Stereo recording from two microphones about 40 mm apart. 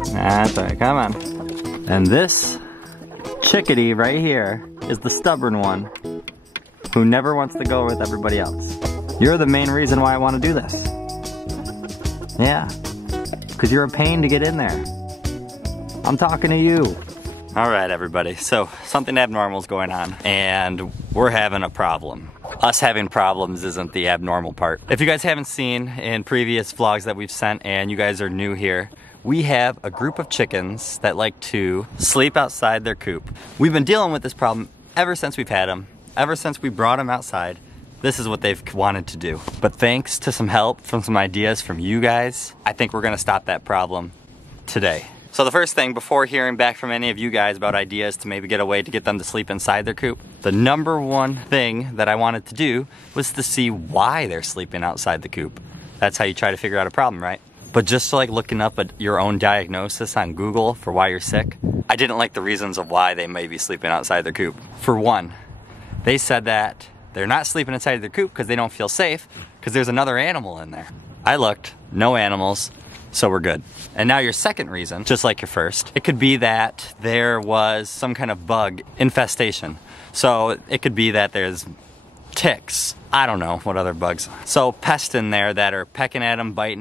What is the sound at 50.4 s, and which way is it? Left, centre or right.
Speech, centre.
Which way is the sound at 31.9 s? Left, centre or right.
Centre.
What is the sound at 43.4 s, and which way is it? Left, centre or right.
Speech, centre.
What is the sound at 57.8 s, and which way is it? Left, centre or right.
Speech, right.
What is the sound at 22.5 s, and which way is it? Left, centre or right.
Speech, right.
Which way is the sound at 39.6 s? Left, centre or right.
Right.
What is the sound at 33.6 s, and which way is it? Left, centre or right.
Speech, centre.